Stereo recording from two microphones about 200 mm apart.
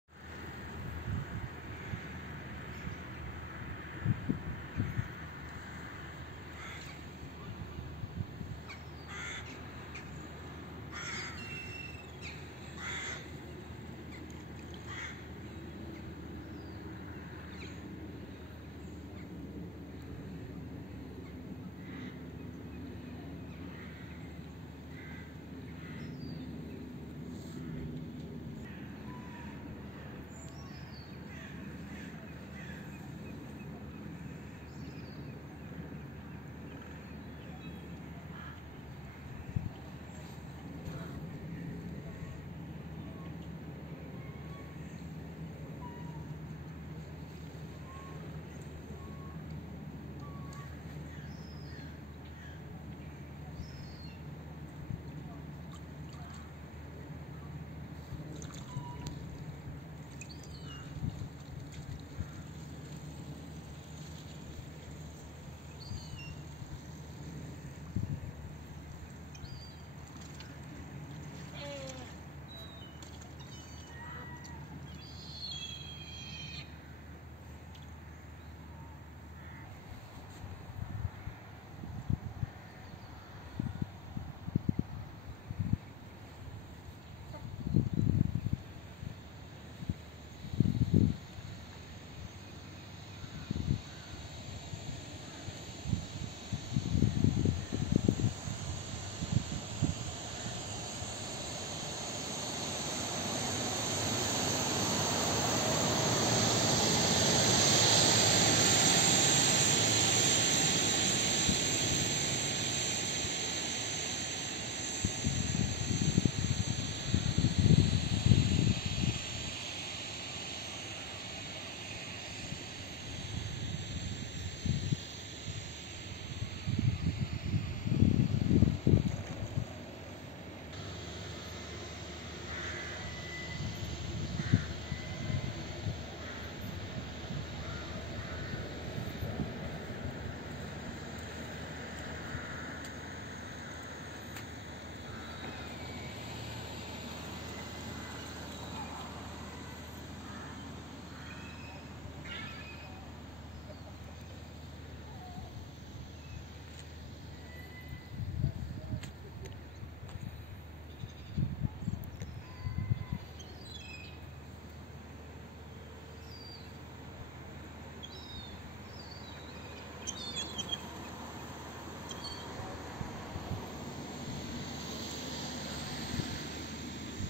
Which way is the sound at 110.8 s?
65° left (ahead or behind).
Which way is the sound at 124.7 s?
65° left (ahead or behind).